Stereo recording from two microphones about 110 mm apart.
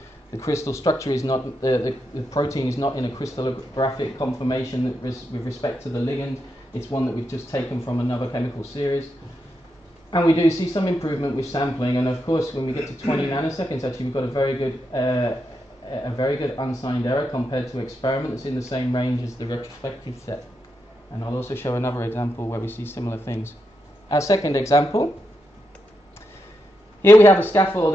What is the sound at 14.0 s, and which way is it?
A man's voice, 35° left (ahead or behind).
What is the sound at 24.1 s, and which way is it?
Speech, 30° left (ahead or behind).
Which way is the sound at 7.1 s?
30° left (ahead or behind).